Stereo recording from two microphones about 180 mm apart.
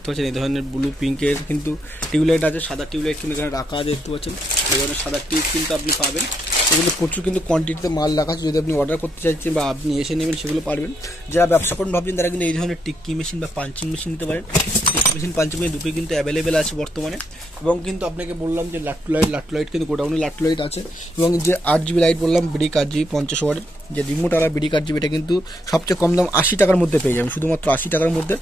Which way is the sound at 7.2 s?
5° left (ahead or behind).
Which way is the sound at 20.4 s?
30° left (ahead or behind).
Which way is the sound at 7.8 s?
20° left (ahead or behind).